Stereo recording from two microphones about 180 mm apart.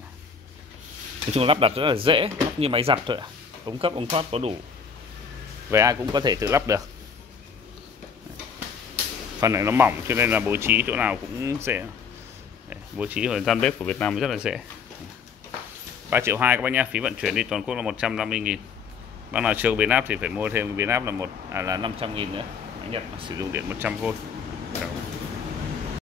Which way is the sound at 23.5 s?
10° right (ahead or behind).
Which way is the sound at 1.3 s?
30° right (ahead or behind).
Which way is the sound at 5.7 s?
15° right (ahead or behind).